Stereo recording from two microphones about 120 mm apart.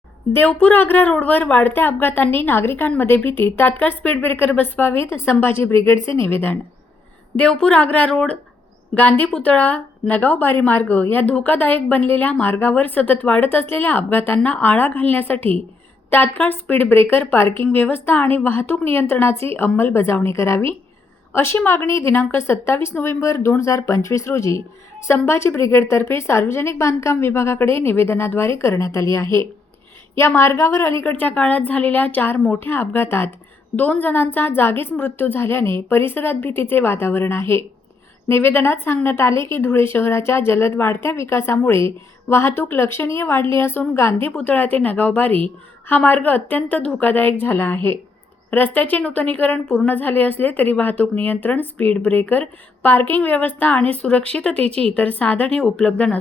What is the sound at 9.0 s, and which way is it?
A woman's voice, 15° left (ahead or behind).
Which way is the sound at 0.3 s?
10° left (ahead or behind).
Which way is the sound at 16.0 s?
15° left (ahead or behind).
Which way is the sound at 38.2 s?
20° left (ahead or behind).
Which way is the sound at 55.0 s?
10° left (ahead or behind).